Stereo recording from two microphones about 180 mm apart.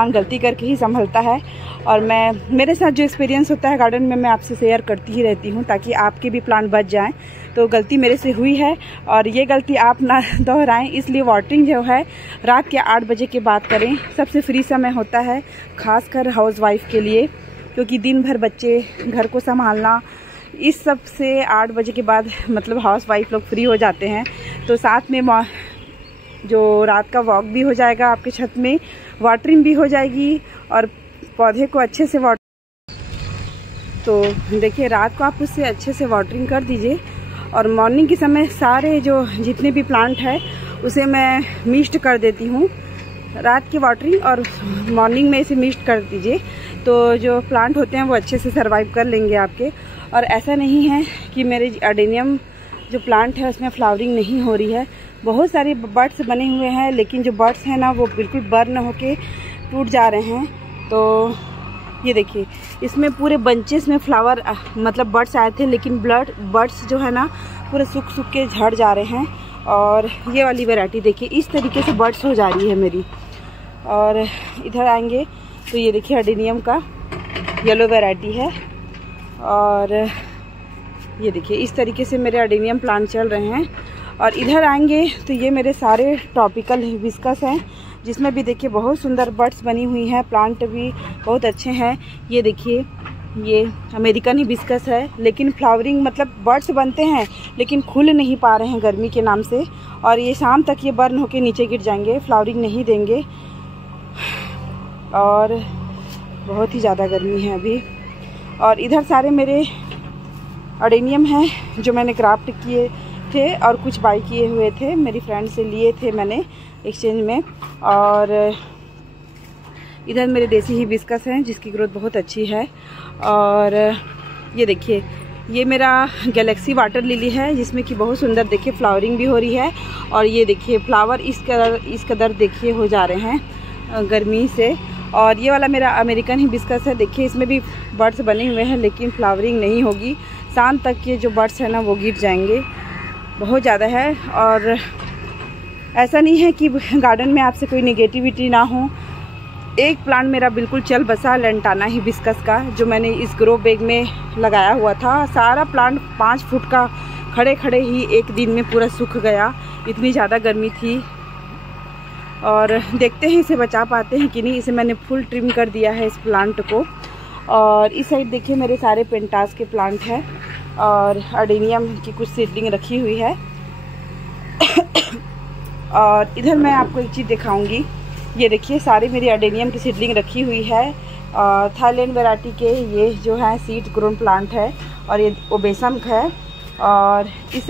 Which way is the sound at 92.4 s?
5° left (ahead or behind).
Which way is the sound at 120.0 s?
Centre (ahead or behind).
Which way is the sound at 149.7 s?
Centre (ahead or behind).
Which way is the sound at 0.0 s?
Centre (ahead or behind).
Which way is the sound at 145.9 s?
5° right (ahead or behind).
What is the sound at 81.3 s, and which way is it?
Speech, centre (ahead or behind).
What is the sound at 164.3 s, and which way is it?
A woman's voice, centre (ahead or behind).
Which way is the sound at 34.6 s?
Centre (ahead or behind).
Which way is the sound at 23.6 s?
5° right (ahead or behind).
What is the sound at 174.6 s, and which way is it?
Cough, centre (ahead or behind).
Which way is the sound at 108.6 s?
Centre (ahead or behind).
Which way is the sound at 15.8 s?
20° right (ahead or behind).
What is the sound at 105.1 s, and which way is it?
A woman's voice, 5° right (ahead or behind).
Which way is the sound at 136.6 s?
15° left (ahead or behind).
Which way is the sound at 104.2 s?
Centre (ahead or behind).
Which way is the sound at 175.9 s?
5° right (ahead or behind).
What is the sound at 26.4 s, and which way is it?
Speech, 25° right (ahead or behind).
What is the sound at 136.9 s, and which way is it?
Speech, centre (ahead or behind).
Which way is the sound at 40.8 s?
15° right (ahead or behind).